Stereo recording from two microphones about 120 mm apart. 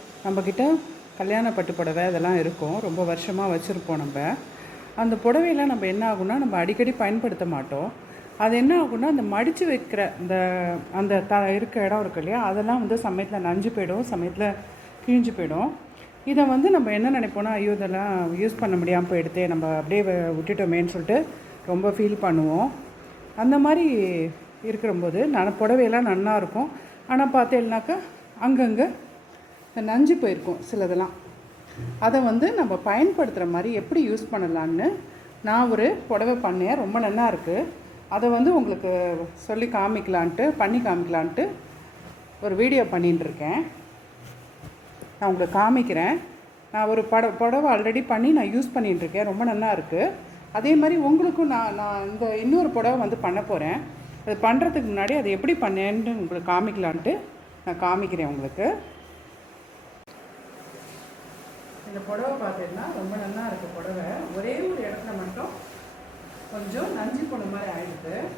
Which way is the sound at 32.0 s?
30° left (ahead or behind).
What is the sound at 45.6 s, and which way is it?
A woman's voice, 25° left (ahead or behind).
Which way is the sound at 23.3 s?
15° left (ahead or behind).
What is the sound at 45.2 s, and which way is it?
A woman's voice, 30° left (ahead or behind).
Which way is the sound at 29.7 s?
35° left (ahead or behind).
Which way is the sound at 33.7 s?
35° left (ahead or behind).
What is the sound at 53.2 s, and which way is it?
A woman's voice, 10° left (ahead or behind).